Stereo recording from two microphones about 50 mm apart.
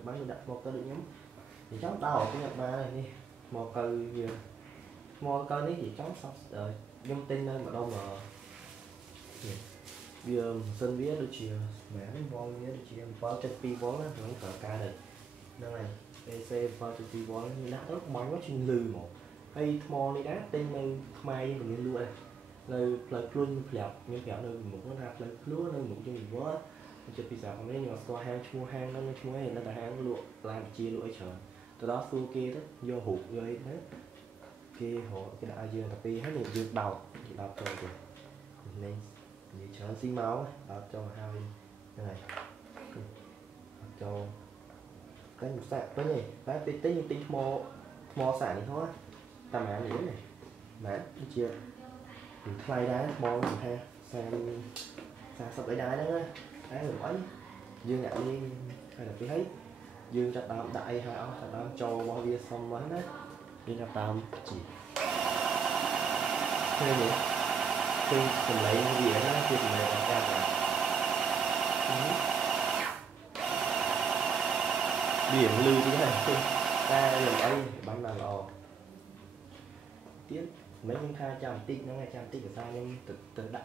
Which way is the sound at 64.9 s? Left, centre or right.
Centre.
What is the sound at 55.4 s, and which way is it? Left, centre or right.
Speech, centre.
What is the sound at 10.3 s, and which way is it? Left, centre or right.
Speech, centre.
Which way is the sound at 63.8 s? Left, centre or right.
Centre.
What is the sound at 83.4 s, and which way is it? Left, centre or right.
Speech, centre.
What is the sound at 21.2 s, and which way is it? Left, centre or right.
Speech, centre.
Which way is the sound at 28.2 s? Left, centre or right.
Centre.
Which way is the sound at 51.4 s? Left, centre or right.
Centre.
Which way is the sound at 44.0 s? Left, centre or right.
Centre.